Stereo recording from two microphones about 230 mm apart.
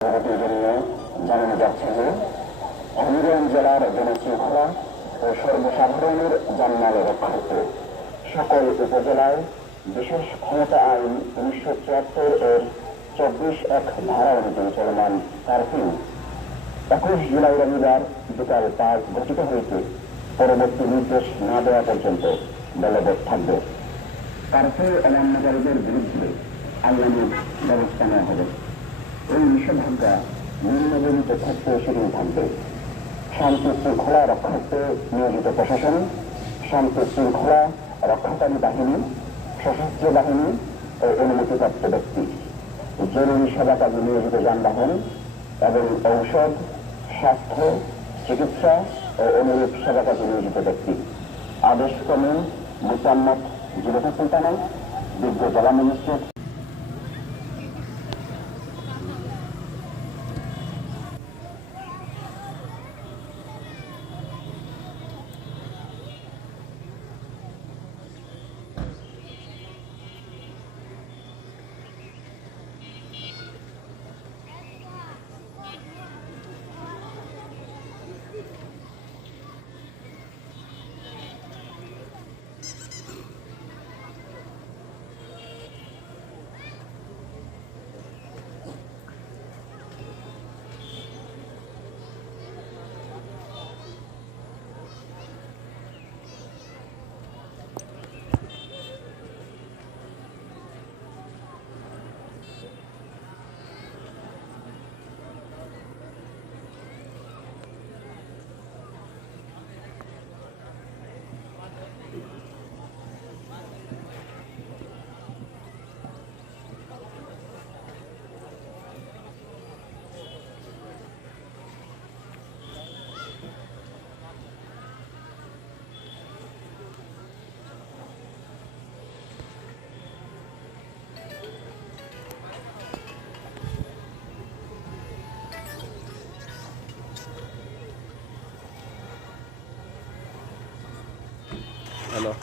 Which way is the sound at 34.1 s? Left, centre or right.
Centre.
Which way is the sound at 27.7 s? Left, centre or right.
Left.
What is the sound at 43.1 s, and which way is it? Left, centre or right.
A man's voice, left.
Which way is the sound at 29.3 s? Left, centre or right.
Left.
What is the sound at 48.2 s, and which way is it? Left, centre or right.
Speech, centre.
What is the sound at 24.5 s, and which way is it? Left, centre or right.
Speech, left.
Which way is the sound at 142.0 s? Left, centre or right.
Right.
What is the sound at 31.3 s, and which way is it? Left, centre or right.
Speech, left.